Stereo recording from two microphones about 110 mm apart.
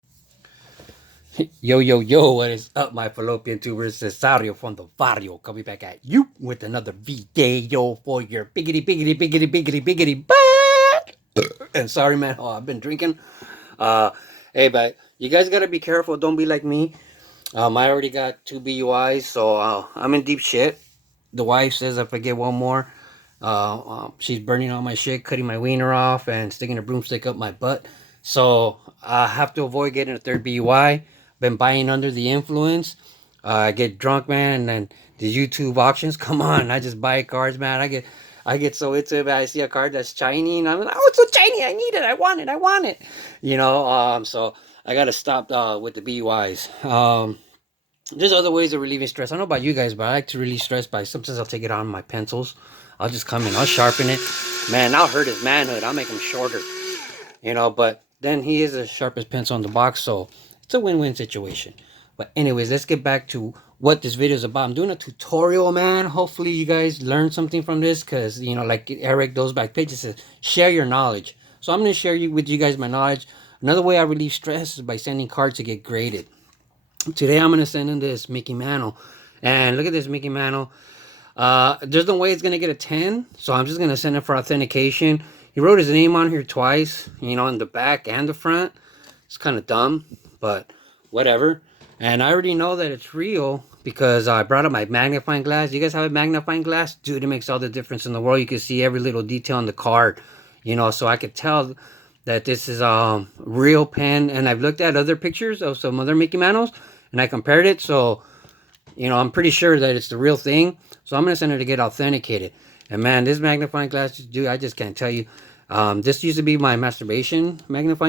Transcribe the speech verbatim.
Yo, yo, yo, what is up, my fallopian tubers? Cesario from the barrio coming back at you with another video for your biggity, biggity, biggity, biggity, biggity butt. And sorry, man, oh, I've been drinking. Uh, hey, but you guys got to be careful. Don't be like me. Um, I already got two B U Is, so uh, I'm in deep shit. The wife says if I get one more, uh, uh, she's burning all my shit, cutting my wiener off, and sticking a broomstick up my butt. So I have to avoid getting a third B U I. Been buying under the influence. uh, I get drunk, man, and then the YouTube auctions, come on, I just buy cards, man. I get I get so into it, I see a card that's shiny and I'm like, oh, it's so shiny, I need it, I want it, I want it, you know. Um so I gotta stop uh with the B U Is. Um there's other ways of relieving stress. I don't know about you guys, but I like to relieve stress by sometimes I'll take it on my pencils. I'll just come in, I'll sharpen it, man. I'll hurt his manhood, I'll make him shorter, you know, but then he is the sharpest pencil in the box, so it's a win-win situation. But anyways, let's get back to what this video is about. I'm doing a tutorial, man. Hopefully you guys learn something from this, because, you know, like Eric Those Back Pages says, share your knowledge. So I'm going to share you with you guys my knowledge. Another way I relieve stress is by sending cards to get graded. Today I'm going to send in this Mickey Mantle. And look at this Mickey Mantle. Uh, there's no way it's going to get a ten, so I'm just going to send it for authentication. He wrote his name on here twice, you know, in the back and the front. It's kind of dumb, but whatever. And I already know that it's real because I brought up my magnifying glass. You guys have a magnifying glass? Dude, it makes all the difference in the world. You can see every little detail on the card, you know, so I could tell that this is a um, real pen. And I've looked at other pictures of some other Mickey Mantles and I compared it. So, you know, I'm pretty sure that it's the real thing. So I'm going to send it to get authenticated. And man, this magnifying glass, dude, I just can't tell you. Um, this used to be my masturbation magnifying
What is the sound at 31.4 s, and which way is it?
Speech, 35° right (ahead or behind).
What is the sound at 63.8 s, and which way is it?
Speech, 40° right (ahead or behind).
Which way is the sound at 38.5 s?
40° right (ahead or behind).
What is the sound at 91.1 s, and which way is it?
Speech, 60° right (ahead or behind).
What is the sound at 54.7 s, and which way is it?
Speech, 10° right (ahead or behind).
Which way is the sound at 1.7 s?
25° right (ahead or behind).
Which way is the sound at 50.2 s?
65° right (ahead or behind).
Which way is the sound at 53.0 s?
10° right (ahead or behind).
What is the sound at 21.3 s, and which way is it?
Speech, 55° right (ahead or behind).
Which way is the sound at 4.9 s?
60° right (ahead or behind).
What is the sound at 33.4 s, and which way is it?
Speech, 30° right (ahead or behind).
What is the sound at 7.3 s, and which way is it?
Speech, 25° right (ahead or behind).